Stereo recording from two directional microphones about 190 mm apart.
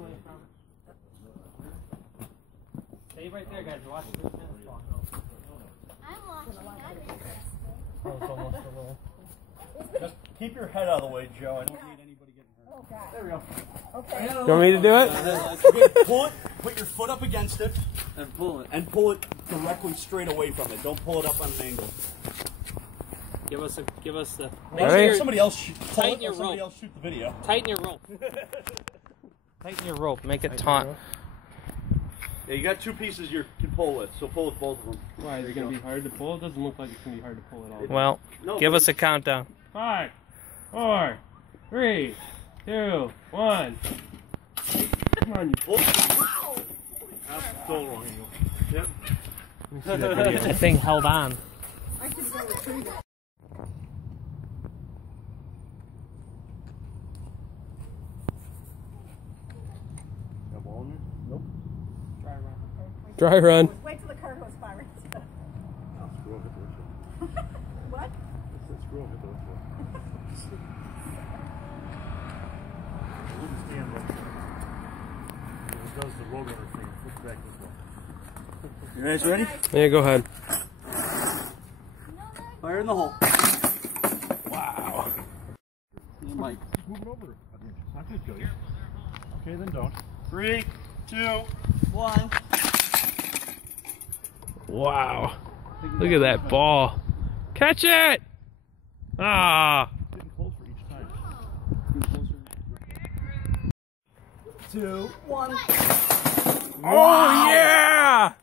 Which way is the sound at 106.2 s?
15° left (ahead or behind).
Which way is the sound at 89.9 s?
15° left (ahead or behind).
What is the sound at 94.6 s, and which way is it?
Speech, centre (ahead or behind).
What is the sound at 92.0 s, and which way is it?
Coin, 10° left (ahead or behind).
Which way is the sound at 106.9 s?
10° right (ahead or behind).